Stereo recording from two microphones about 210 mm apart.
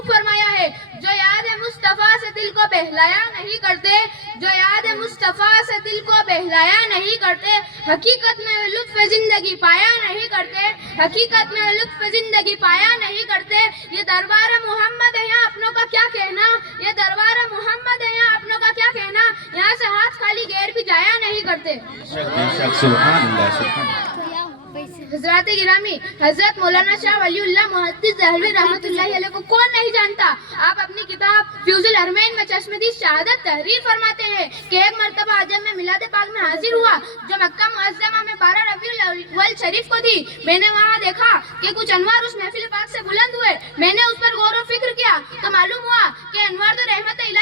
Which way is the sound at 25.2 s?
50° right (ahead or behind).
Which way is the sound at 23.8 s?
40° left (ahead or behind).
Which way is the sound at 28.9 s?
50° right (ahead or behind).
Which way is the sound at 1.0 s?
50° right (ahead or behind).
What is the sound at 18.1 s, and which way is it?
A woman's voice, 50° right (ahead or behind).